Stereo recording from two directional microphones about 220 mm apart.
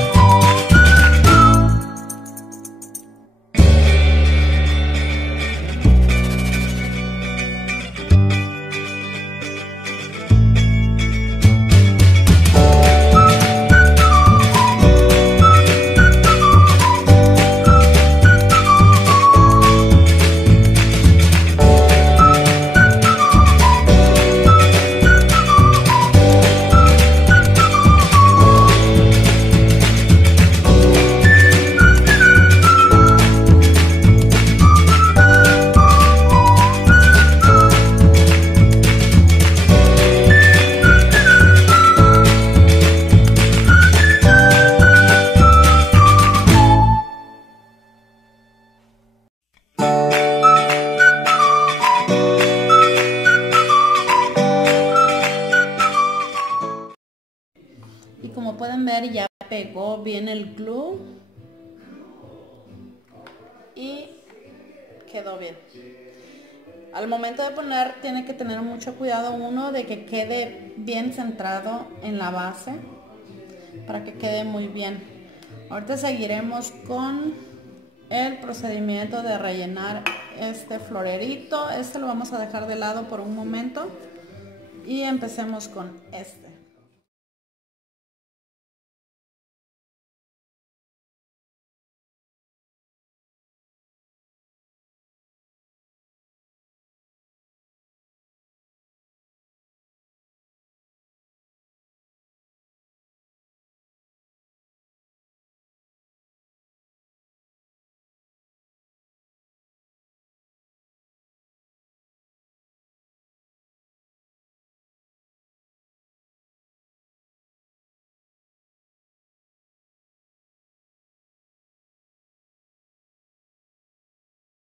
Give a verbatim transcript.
Como pueden ver, ya pegó bien el glue y quedó bien. Al momento de poner tiene que tener mucho cuidado uno de que quede bien centrado en la base para que quede muy bien. Ahorita seguiremos con el procedimiento de rellenar este florerito. Este lo vamos a dejar de lado por un momento y empecemos con este.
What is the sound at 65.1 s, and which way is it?
A woman's voice, 20° right (ahead or behind).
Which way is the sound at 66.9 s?
25° right (ahead or behind).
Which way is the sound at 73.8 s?
20° right (ahead or behind).